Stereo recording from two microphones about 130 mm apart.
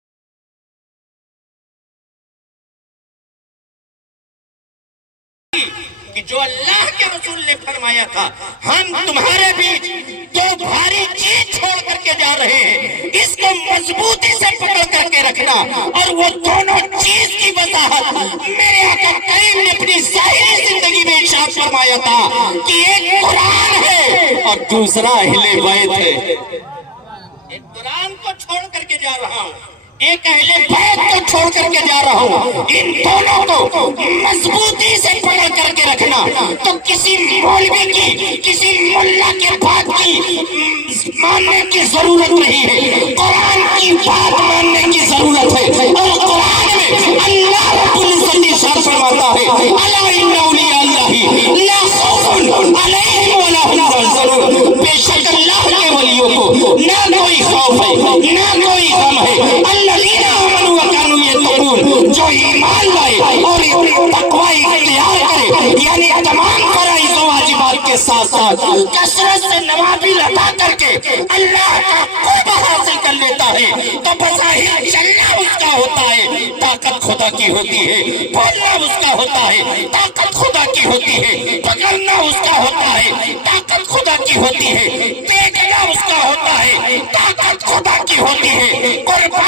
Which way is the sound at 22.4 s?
70° right (ahead or behind).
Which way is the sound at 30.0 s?
70° right (ahead or behind).